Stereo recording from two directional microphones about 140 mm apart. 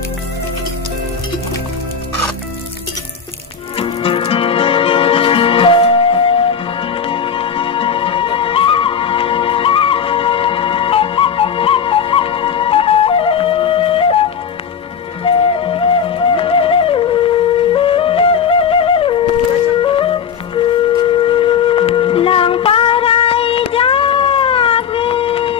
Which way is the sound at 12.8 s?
40° left (ahead or behind).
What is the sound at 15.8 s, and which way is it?
Music, 40° left (ahead or behind).